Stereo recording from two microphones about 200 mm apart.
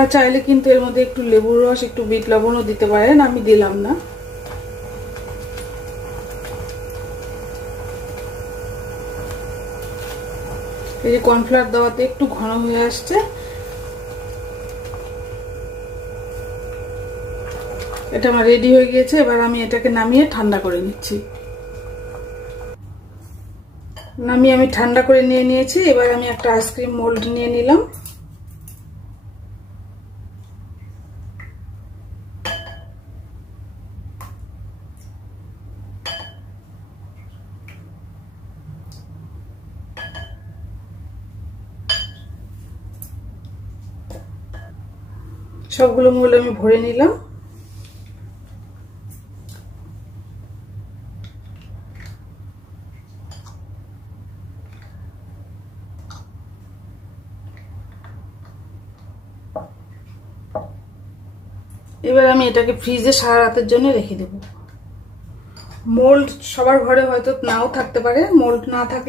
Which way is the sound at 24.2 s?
15° left (ahead or behind).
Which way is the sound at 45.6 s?
15° left (ahead or behind).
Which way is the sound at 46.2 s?
15° left (ahead or behind).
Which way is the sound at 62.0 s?
25° left (ahead or behind).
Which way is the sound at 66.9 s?
25° left (ahead or behind).